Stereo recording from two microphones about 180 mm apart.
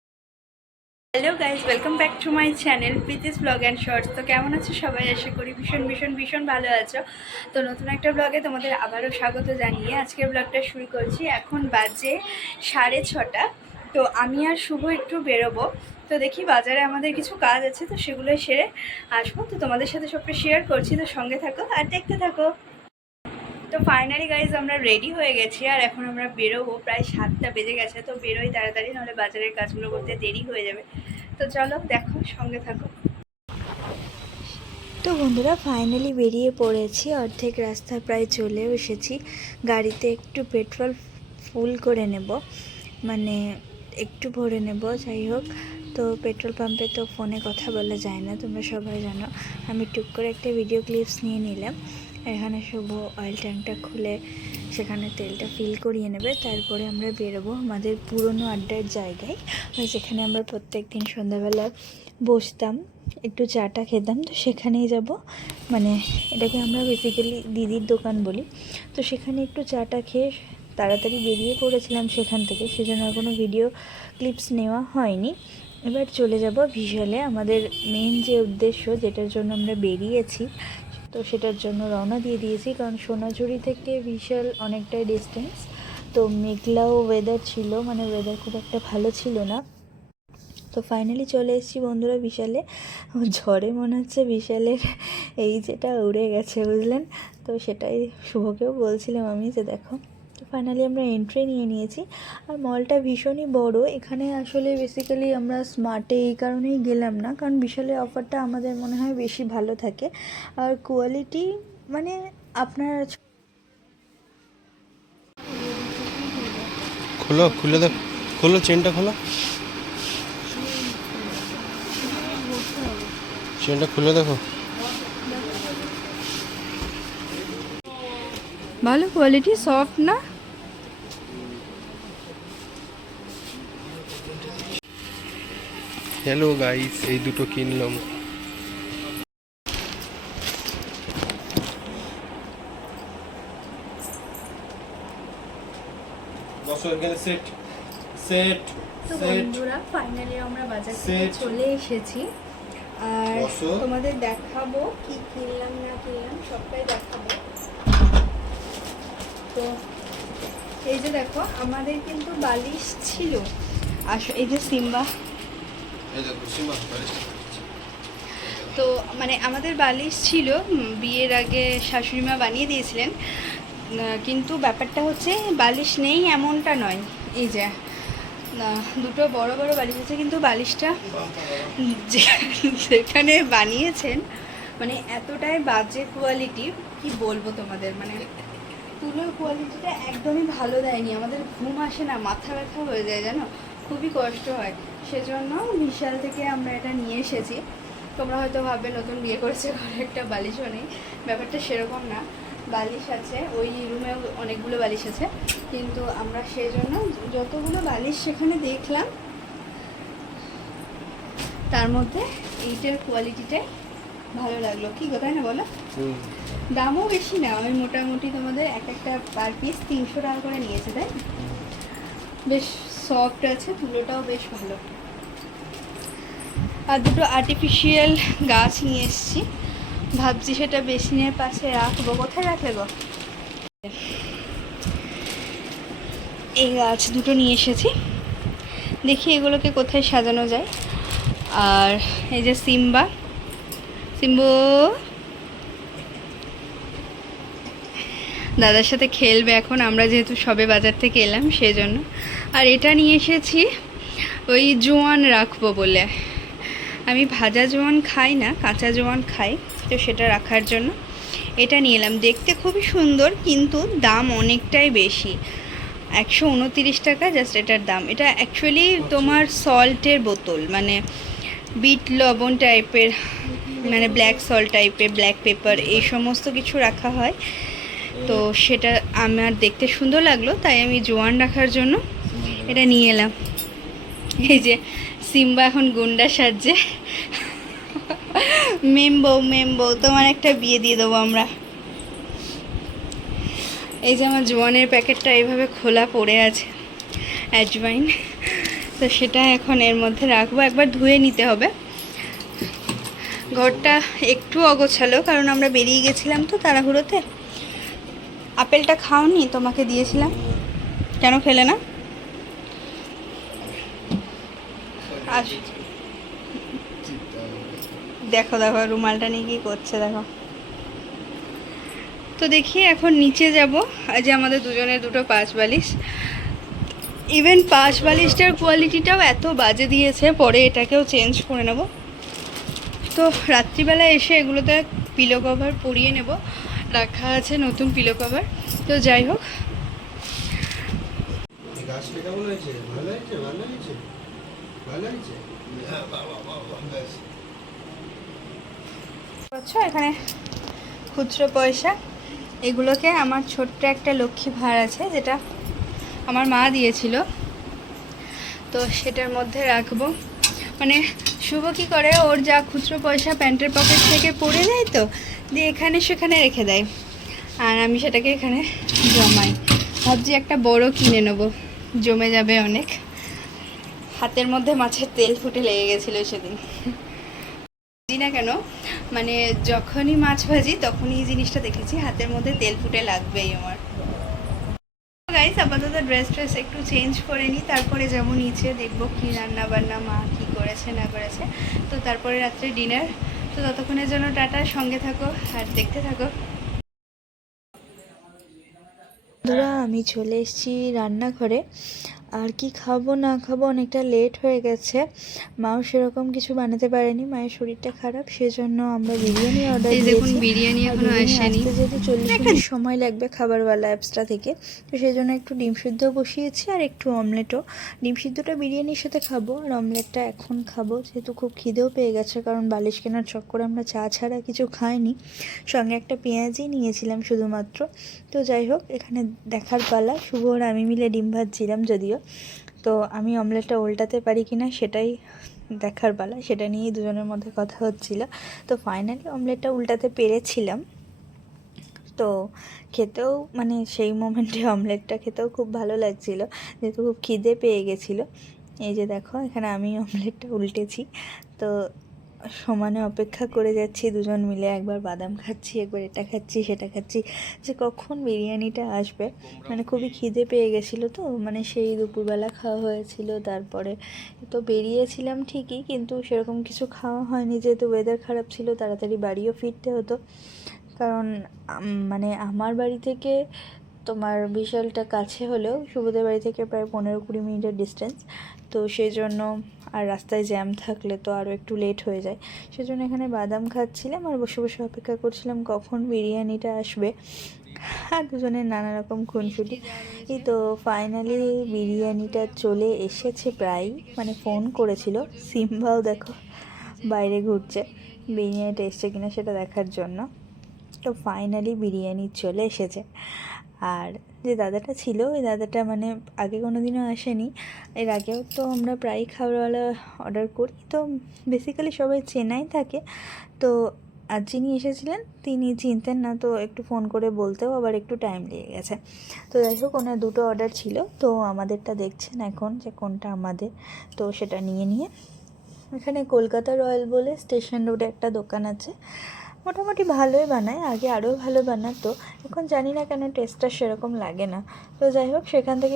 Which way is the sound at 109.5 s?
25° right (ahead or behind).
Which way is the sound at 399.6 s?
Centre (ahead or behind).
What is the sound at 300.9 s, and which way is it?
Speech, 15° left (ahead or behind).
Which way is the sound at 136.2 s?
10° left (ahead or behind).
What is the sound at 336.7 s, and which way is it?
A woman's voice, centre (ahead or behind).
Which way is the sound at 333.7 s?
Centre (ahead or behind).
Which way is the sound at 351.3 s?
5° left (ahead or behind).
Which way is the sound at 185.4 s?
5° left (ahead or behind).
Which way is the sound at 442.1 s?
10° right (ahead or behind).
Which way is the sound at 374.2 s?
Centre (ahead or behind).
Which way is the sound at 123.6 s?
25° left (ahead or behind).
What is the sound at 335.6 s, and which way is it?
Speech, 10° right (ahead or behind).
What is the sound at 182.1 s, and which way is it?
Speech, 10° left (ahead or behind).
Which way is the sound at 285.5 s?
Centre (ahead or behind).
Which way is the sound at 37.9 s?
Centre (ahead or behind).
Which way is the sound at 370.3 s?
5° right (ahead or behind).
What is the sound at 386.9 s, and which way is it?
A woman's voice, 10° left (ahead or behind).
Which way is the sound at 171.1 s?
Centre (ahead or behind).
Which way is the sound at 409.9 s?
5° left (ahead or behind).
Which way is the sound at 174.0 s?
15° left (ahead or behind).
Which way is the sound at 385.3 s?
10° left (ahead or behind).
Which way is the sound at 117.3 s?
15° left (ahead or behind).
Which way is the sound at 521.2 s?
20° right (ahead or behind).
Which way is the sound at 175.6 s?
5° right (ahead or behind).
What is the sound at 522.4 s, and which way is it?
A woman's voice, 5° right (ahead or behind).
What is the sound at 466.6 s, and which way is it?
A woman's voice, 10° right (ahead or behind).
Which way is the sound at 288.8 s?
10° left (ahead or behind).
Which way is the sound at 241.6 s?
Centre (ahead or behind).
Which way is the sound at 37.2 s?
20° right (ahead or behind).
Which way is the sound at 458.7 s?
20° right (ahead or behind).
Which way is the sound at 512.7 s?
5° right (ahead or behind).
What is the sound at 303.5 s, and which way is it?
A woman's voice, 5° left (ahead or behind).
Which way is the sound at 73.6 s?
10° right (ahead or behind).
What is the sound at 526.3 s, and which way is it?
Speech, 30° left (ahead or behind).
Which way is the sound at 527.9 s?
15° right (ahead or behind).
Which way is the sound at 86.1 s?
25° right (ahead or behind).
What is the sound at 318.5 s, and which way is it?
A woman's voice, 5° left (ahead or behind).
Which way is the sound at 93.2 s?
20° right (ahead or behind).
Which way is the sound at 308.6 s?
5° left (ahead or behind).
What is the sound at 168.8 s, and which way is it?
Speech, 10° left (ahead or behind).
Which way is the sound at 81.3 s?
20° right (ahead or behind).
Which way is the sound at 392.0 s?
10° left (ahead or behind).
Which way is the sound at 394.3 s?
5° left (ahead or behind).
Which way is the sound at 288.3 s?
Centre (ahead or behind).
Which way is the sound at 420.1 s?
20° right (ahead or behind).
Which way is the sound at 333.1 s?
10° left (ahead or behind).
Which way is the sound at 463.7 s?
5° right (ahead or behind).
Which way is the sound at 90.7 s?
25° right (ahead or behind).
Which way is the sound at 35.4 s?
15° right (ahead or behind).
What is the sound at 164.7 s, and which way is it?
Speech, 5° left (ahead or behind).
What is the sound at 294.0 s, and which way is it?
Speech, 25° left (ahead or behind).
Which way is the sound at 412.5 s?
15° right (ahead or behind).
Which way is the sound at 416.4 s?
5° right (ahead or behind).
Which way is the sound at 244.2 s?
10° left (ahead or behind).